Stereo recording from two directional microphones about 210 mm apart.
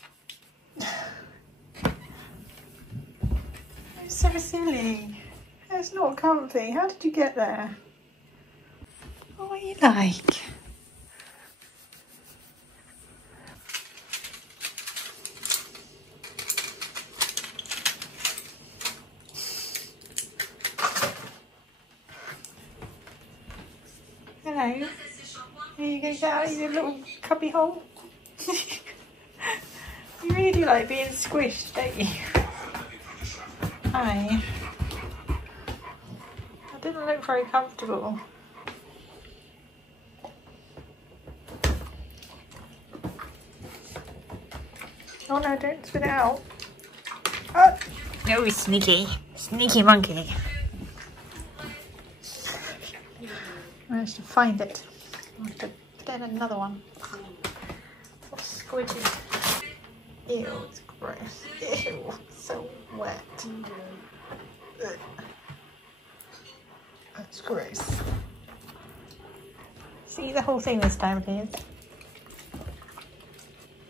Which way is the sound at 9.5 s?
Centre (ahead or behind).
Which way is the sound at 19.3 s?
25° left (ahead or behind).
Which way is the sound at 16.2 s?
20° right (ahead or behind).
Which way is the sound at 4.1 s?
10° right (ahead or behind).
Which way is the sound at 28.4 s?
5° right (ahead or behind).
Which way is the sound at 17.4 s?
Centre (ahead or behind).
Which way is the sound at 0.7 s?
15° right (ahead or behind).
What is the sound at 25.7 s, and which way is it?
A woman's voice, 10° right (ahead or behind).